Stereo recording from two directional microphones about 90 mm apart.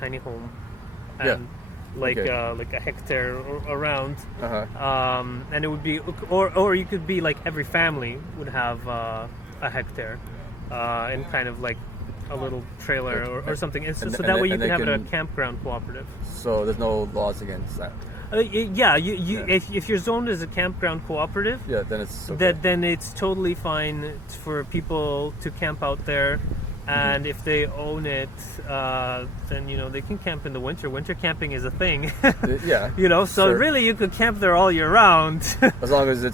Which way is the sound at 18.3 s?
30° left (ahead or behind).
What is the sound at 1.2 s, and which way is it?
Speech, 25° left (ahead or behind).